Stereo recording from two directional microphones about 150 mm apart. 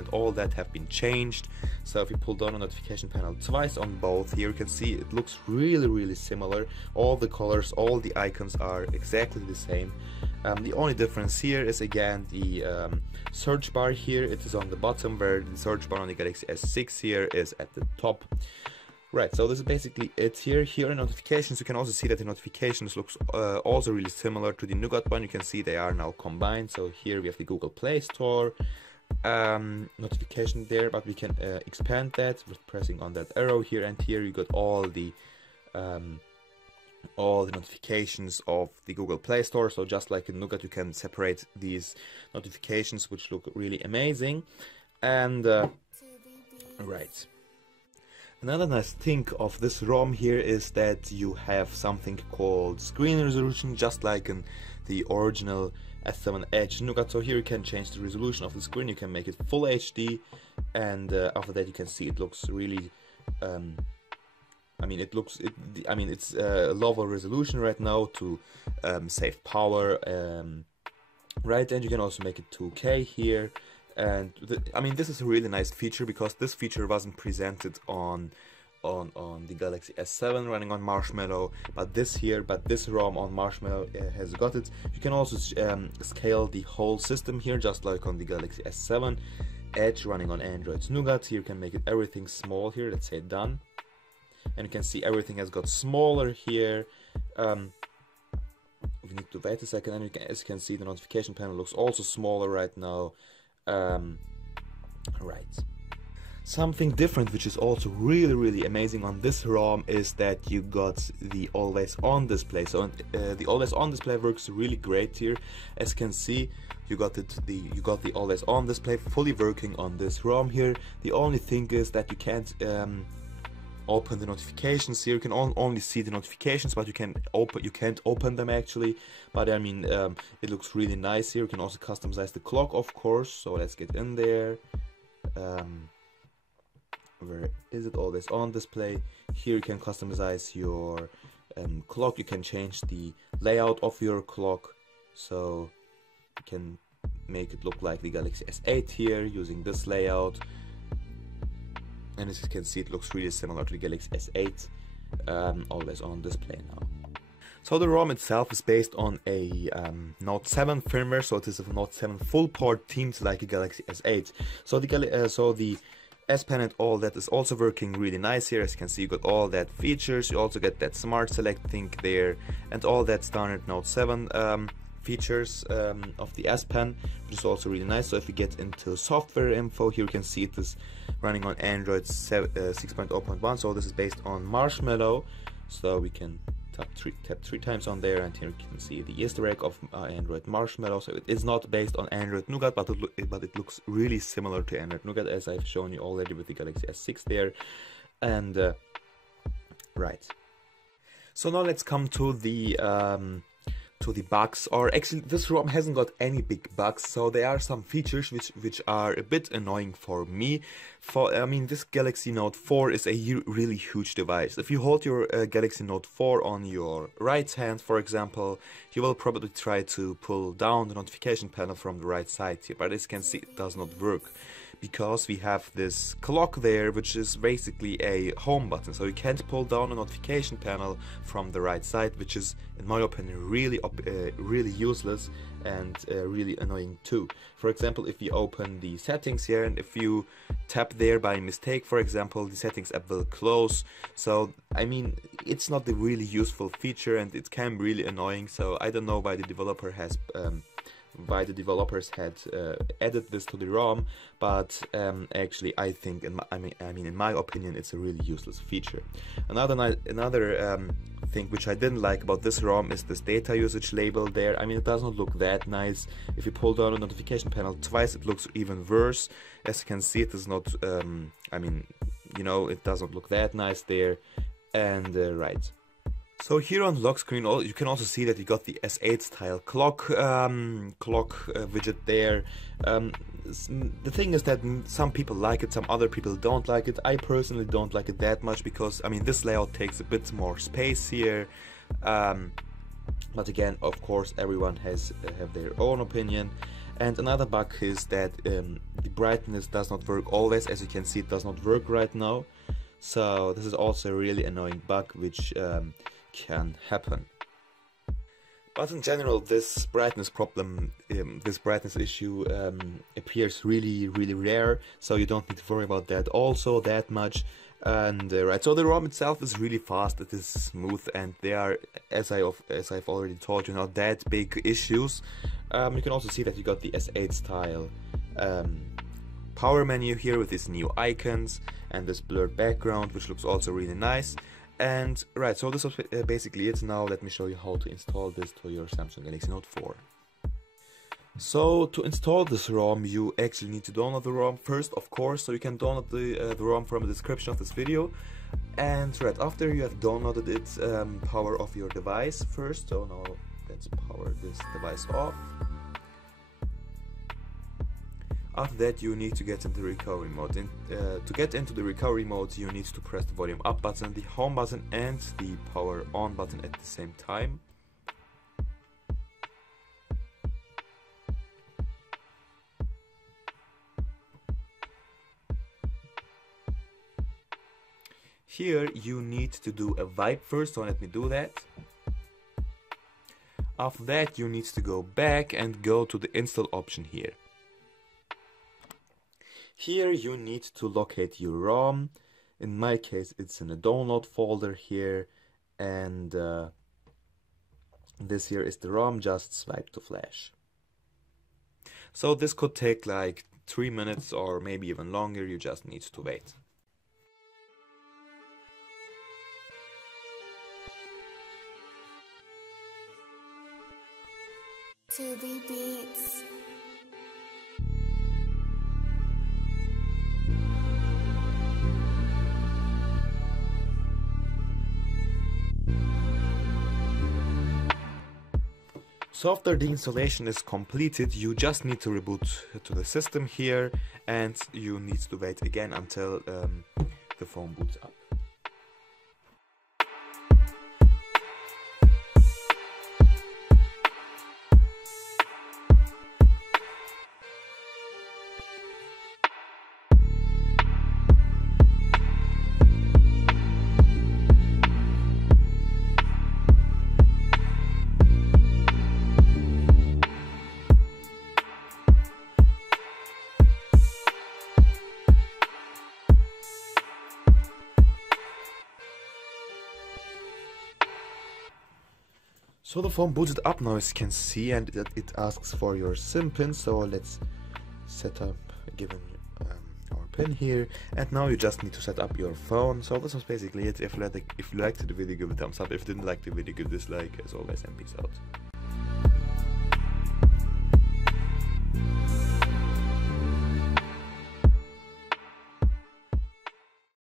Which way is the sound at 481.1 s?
20° right (ahead or behind).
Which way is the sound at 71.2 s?
40° right (ahead or behind).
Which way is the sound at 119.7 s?
40° right (ahead or behind).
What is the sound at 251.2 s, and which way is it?
Speech, 35° right (ahead or behind).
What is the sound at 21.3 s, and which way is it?
Speech, 20° right (ahead or behind).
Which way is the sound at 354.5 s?
Centre (ahead or behind).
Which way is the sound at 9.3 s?
30° right (ahead or behind).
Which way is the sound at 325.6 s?
35° right (ahead or behind).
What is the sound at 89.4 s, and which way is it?
Speech, 25° right (ahead or behind).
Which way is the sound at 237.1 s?
40° right (ahead or behind).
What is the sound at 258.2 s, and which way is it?
Speech, 45° right (ahead or behind).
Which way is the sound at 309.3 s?
50° right (ahead or behind).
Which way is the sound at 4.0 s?
20° right (ahead or behind).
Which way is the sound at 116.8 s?
25° right (ahead or behind).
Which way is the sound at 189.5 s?
40° right (ahead or behind).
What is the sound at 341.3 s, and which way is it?
Speech, 25° right (ahead or behind).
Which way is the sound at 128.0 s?
40° right (ahead or behind).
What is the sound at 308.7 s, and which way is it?
Speech, 15° right (ahead or behind).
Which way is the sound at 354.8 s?
20° right (ahead or behind).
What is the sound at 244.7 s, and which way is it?
Speech, 30° right (ahead or behind).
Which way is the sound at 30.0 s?
40° right (ahead or behind).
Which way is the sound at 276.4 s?
15° right (ahead or behind).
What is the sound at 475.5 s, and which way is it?
Speech, 45° right (ahead or behind).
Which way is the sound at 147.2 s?
45° right (ahead or behind).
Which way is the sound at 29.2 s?
15° right (ahead or behind).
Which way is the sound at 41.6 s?
30° right (ahead or behind).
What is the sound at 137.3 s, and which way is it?
Speech, 40° right (ahead or behind).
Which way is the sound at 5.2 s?
40° right (ahead or behind).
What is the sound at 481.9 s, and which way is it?
Speech, 25° right (ahead or behind).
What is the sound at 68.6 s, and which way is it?
Speech, 20° right (ahead or behind).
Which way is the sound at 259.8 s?
25° right (ahead or behind).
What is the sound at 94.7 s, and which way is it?
Speech, 35° right (ahead or behind).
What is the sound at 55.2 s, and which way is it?
Speech, 40° right (ahead or behind).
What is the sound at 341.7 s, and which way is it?
Speech, 40° right (ahead or behind).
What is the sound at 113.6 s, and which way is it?
Speech, 45° right (ahead or behind).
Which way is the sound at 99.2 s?
40° right (ahead or behind).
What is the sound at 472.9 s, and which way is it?
Speech, 35° right (ahead or behind).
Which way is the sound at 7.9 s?
20° right (ahead or behind).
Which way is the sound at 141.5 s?
40° right (ahead or behind).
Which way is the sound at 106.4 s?
30° right (ahead or behind).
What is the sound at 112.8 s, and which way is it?
Speech, 25° right (ahead or behind).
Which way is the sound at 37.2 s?
40° right (ahead or behind).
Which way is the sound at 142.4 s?
45° right (ahead or behind).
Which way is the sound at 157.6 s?
10° right (ahead or behind).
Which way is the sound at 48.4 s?
40° right (ahead or behind).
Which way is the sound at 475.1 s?
20° right (ahead or behind).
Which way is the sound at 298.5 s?
45° right (ahead or behind).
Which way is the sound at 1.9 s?
30° right (ahead or behind).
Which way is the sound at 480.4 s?
35° right (ahead or behind).